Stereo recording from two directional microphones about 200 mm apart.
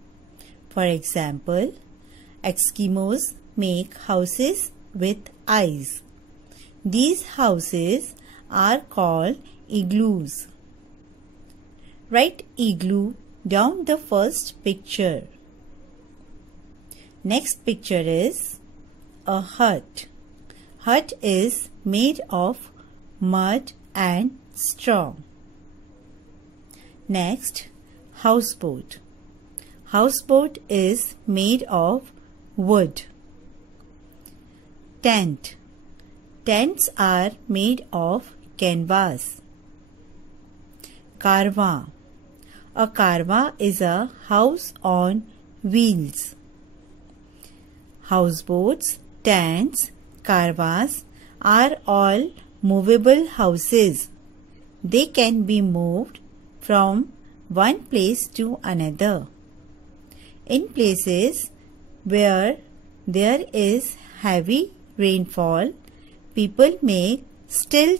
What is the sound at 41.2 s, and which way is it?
A woman's voice, 40° right (ahead or behind).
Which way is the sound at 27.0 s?
35° right (ahead or behind).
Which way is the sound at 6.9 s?
35° right (ahead or behind).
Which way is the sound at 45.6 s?
40° right (ahead or behind).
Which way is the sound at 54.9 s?
40° right (ahead or behind).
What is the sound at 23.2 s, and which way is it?
A woman's voice, 35° right (ahead or behind).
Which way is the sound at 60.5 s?
40° right (ahead or behind).